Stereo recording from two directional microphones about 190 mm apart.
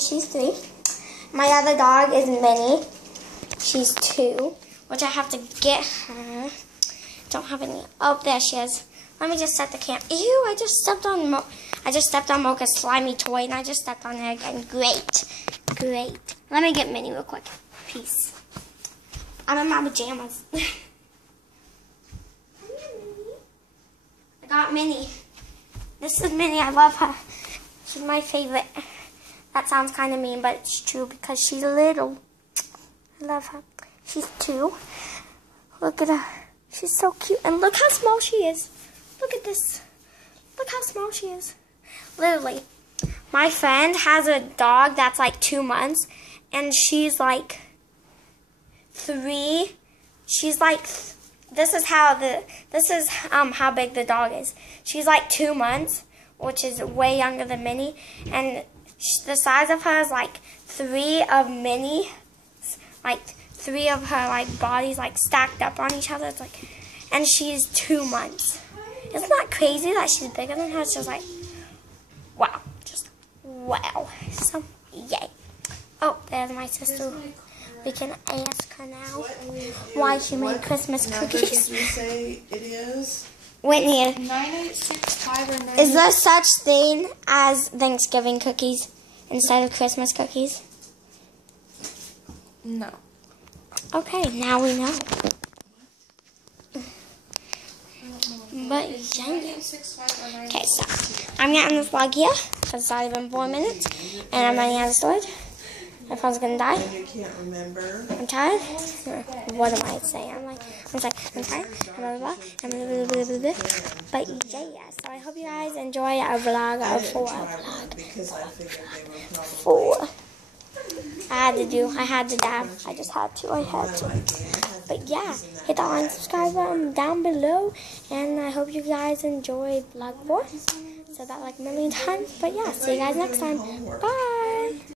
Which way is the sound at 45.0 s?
Centre (ahead or behind).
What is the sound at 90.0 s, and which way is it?
Speech, 30° right (ahead or behind).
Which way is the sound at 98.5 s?
Centre (ahead or behind).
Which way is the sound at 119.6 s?
Centre (ahead or behind).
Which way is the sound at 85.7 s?
15° right (ahead or behind).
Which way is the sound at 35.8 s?
20° right (ahead or behind).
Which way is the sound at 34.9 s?
5° right (ahead or behind).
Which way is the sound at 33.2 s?
15° right (ahead or behind).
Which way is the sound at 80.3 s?
10° left (ahead or behind).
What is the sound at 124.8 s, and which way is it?
A child's voice, centre (ahead or behind).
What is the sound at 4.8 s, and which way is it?
A woman's voice, 5° right (ahead or behind).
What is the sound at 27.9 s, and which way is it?
Speech, 15° right (ahead or behind).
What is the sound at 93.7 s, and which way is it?
A woman's voice, 5° left (ahead or behind).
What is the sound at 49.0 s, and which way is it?
A woman's voice, centre (ahead or behind).